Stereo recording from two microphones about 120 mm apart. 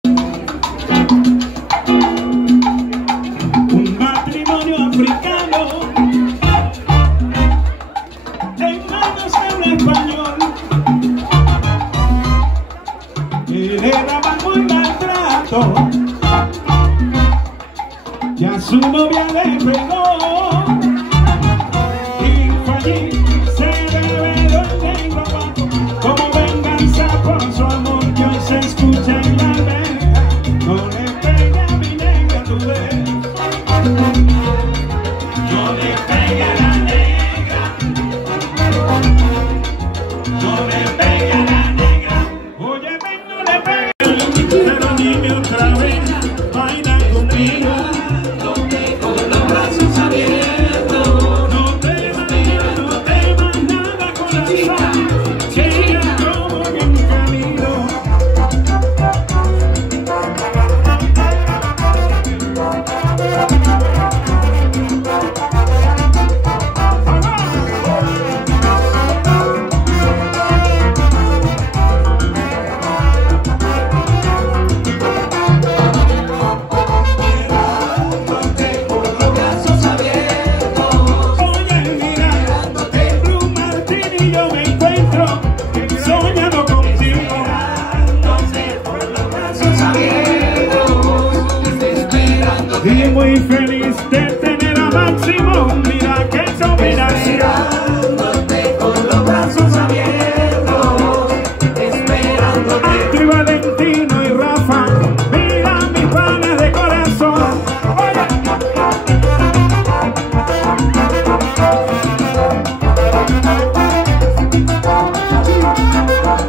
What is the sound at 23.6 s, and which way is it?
Music, 40° left (ahead or behind).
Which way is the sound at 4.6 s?
55° left (ahead or behind).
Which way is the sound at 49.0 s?
45° left (ahead or behind).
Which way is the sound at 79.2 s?
30° left (ahead or behind).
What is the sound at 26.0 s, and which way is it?
Salsa music, 40° left (ahead or behind).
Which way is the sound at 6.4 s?
50° left (ahead or behind).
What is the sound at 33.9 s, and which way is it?
Salsa music, 45° left (ahead or behind).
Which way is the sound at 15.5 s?
40° left (ahead or behind).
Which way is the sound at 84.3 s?
25° left (ahead or behind).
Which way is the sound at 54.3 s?
50° left (ahead or behind).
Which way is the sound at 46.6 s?
50° left (ahead or behind).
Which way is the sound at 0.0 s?
45° left (ahead or behind).